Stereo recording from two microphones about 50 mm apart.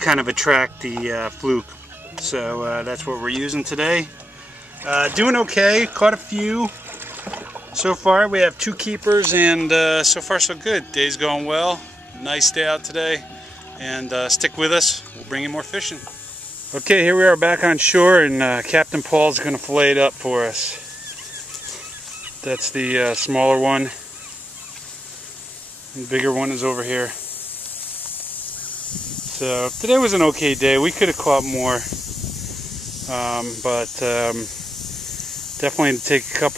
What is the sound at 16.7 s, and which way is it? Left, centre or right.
Speech, right.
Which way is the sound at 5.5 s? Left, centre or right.
Centre.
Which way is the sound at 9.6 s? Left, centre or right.
Centre.